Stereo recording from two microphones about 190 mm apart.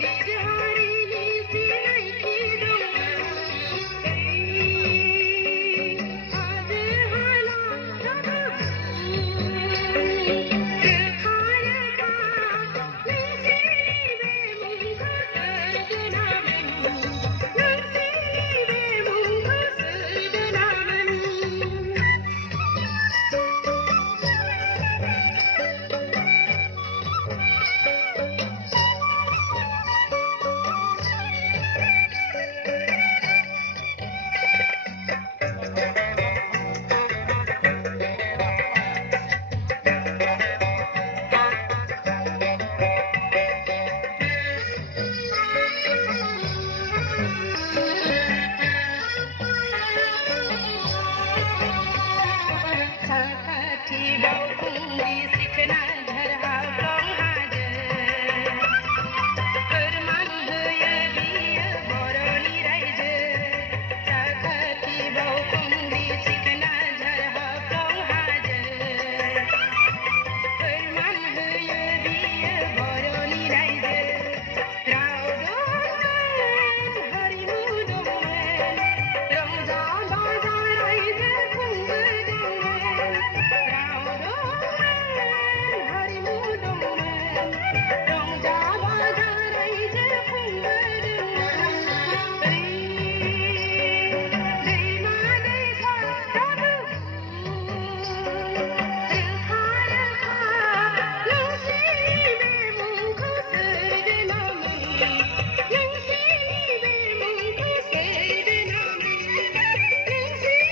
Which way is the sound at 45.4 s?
55° left (ahead or behind).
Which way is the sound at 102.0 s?
15° right (ahead or behind).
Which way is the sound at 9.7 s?
55° left (ahead or behind).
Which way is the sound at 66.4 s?
10° left (ahead or behind).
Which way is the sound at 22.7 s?
45° left (ahead or behind).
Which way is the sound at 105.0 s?
30° right (ahead or behind).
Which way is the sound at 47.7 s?
45° left (ahead or behind).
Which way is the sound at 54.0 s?
10° left (ahead or behind).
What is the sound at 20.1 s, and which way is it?
Music, 60° left (ahead or behind).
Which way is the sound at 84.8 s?
15° left (ahead or behind).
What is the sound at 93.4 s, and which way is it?
Music of bollywood, 15° left (ahead or behind).